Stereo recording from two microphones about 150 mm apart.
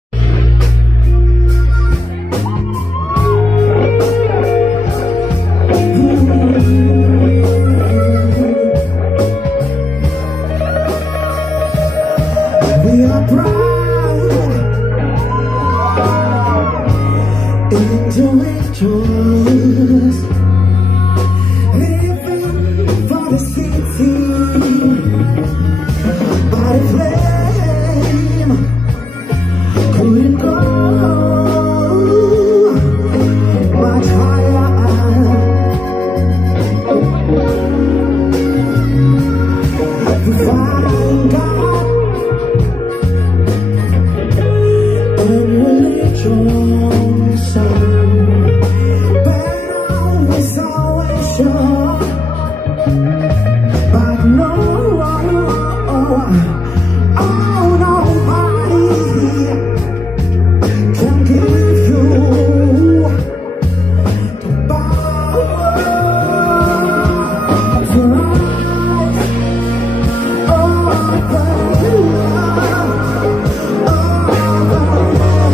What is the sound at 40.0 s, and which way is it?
Music, 15° left (ahead or behind).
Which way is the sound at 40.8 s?
Centre (ahead or behind).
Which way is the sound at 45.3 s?
10° left (ahead or behind).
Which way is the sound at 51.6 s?
35° left (ahead or behind).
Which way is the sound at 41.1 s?
35° left (ahead or behind).